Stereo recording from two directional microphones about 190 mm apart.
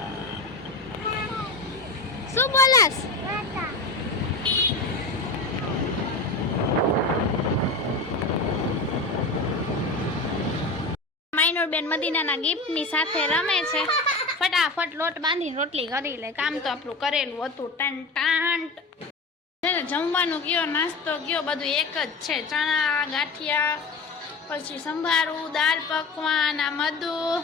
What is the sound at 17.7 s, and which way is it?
A woman's voice, 10° left (ahead or behind).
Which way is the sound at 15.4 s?
40° right (ahead or behind).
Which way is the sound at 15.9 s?
15° right (ahead or behind).